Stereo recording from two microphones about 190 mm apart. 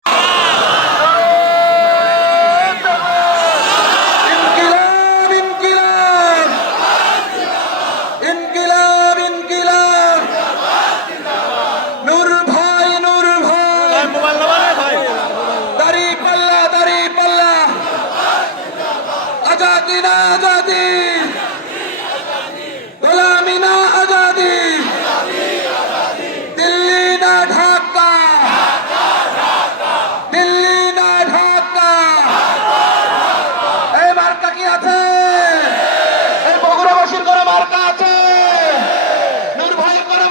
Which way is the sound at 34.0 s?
70° left (ahead or behind).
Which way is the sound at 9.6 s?
65° left (ahead or behind).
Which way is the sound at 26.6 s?
60° left (ahead or behind).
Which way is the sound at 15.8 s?
65° left (ahead or behind).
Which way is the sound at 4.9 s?
65° left (ahead or behind).